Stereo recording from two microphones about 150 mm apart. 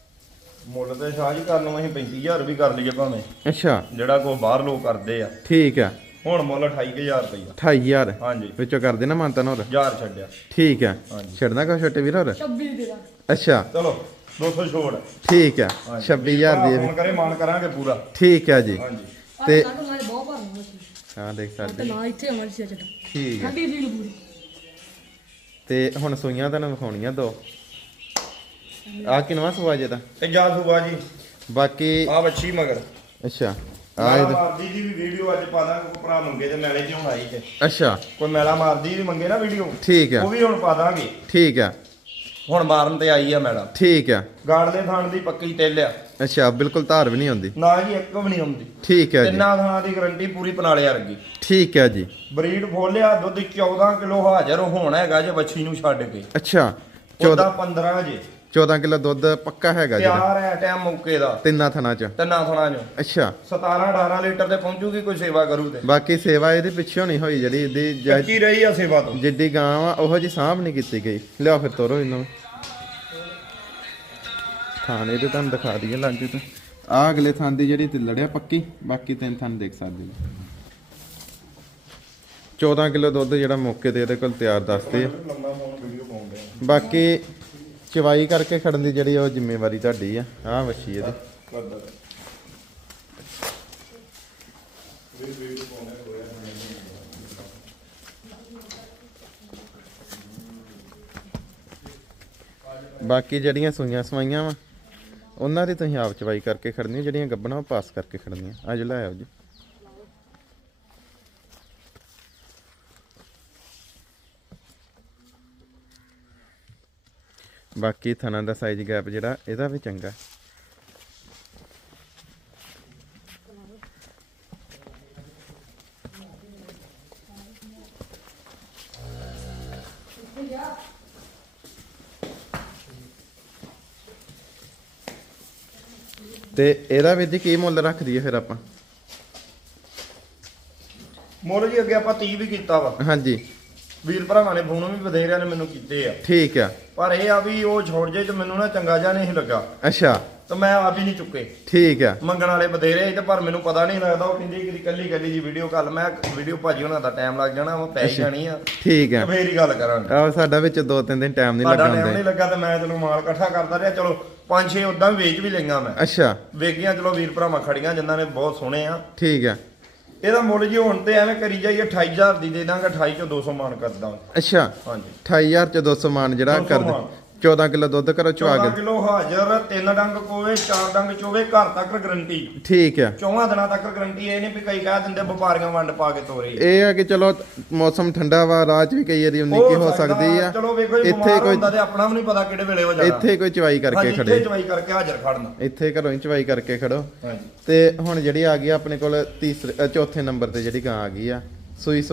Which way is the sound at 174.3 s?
25° right (ahead or behind).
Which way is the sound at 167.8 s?
5° right (ahead or behind).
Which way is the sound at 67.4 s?
20° right (ahead or behind).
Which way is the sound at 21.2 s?
15° right (ahead or behind).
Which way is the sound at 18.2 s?
20° right (ahead or behind).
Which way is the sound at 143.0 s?
20° right (ahead or behind).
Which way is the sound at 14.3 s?
5° right (ahead or behind).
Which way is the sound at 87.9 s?
35° right (ahead or behind).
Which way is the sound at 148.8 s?
25° right (ahead or behind).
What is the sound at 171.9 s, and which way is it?
A man's voice, centre (ahead or behind).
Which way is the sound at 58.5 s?
25° right (ahead or behind).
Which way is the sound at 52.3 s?
Centre (ahead or behind).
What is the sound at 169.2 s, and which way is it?
A man's voice, 25° right (ahead or behind).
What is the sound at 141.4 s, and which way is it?
A man's voice, centre (ahead or behind).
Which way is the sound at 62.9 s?
20° right (ahead or behind).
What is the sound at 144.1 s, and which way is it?
A man's voice, 5° right (ahead or behind).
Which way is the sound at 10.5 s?
15° right (ahead or behind).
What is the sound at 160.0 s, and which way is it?
A man's voice, 10° right (ahead or behind).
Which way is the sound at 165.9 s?
25° right (ahead or behind).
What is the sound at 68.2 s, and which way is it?
A man's voice, 90° right.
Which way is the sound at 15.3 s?
20° right (ahead or behind).